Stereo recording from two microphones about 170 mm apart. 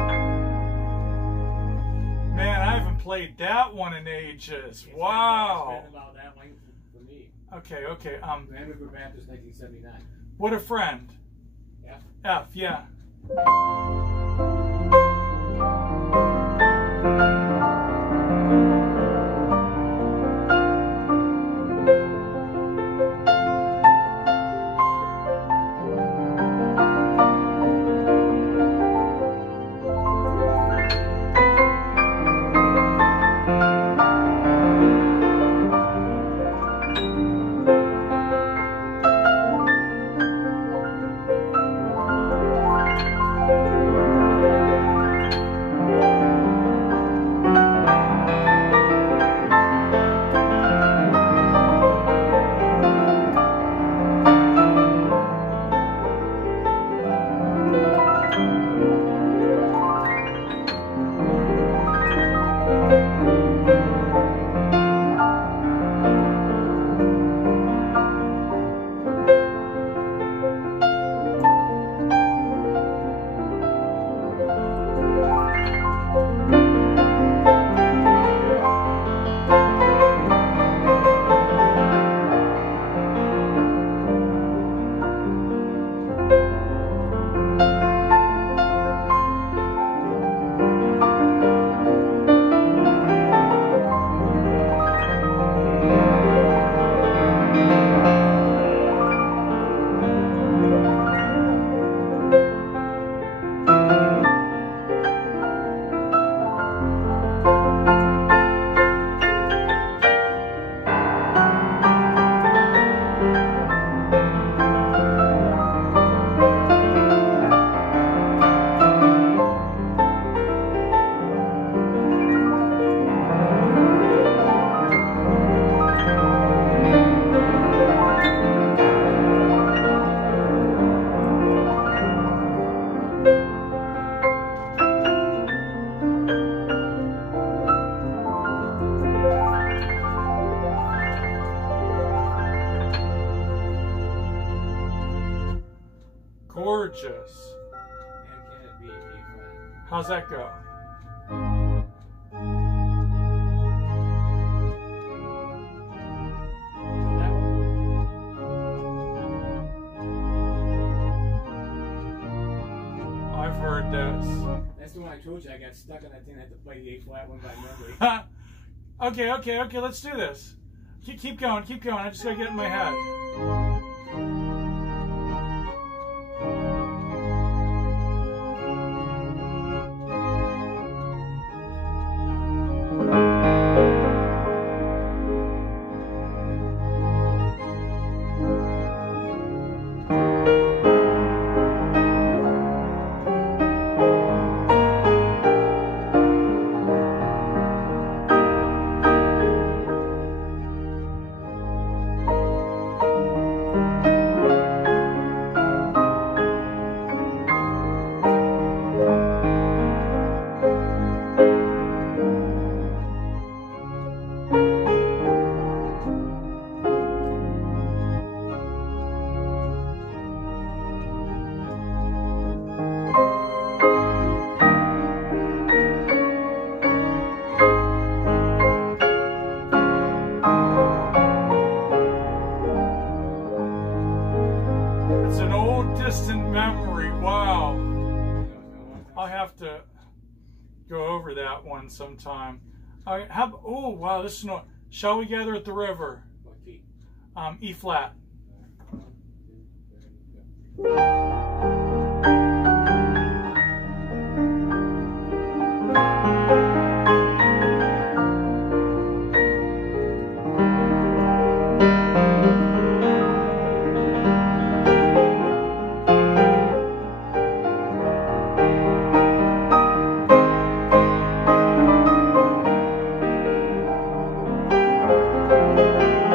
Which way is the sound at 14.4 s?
30° right (ahead or behind).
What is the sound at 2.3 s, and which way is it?
Music, 10° left (ahead or behind).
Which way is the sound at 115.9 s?
35° right (ahead or behind).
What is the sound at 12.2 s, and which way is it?
Speech, 10° left (ahead or behind).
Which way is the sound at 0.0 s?
30° right (ahead or behind).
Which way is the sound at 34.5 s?
25° right (ahead or behind).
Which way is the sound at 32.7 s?
30° right (ahead or behind).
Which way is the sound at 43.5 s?
30° right (ahead or behind).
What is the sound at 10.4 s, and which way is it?
Speech, 10° left (ahead or behind).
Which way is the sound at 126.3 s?
30° right (ahead or behind).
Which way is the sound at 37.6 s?
30° right (ahead or behind).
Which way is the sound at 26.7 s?
35° right (ahead or behind).